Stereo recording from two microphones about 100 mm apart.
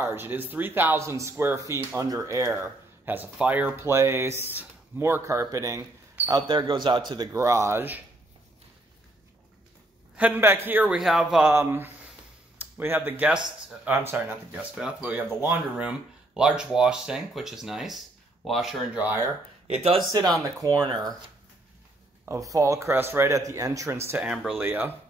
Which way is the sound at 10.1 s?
15° right (ahead or behind).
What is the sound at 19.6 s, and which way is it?
Speech, 90° right.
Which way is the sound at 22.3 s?
35° right (ahead or behind).